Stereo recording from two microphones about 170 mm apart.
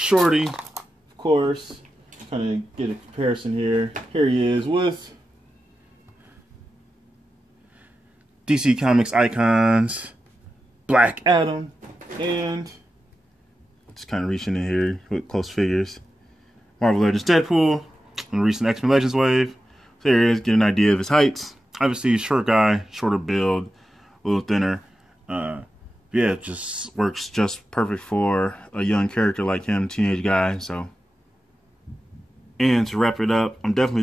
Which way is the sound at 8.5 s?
5° right (ahead or behind).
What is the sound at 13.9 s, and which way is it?
A man's voice, centre (ahead or behind).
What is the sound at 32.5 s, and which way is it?
Speech, centre (ahead or behind).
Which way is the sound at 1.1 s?
30° right (ahead or behind).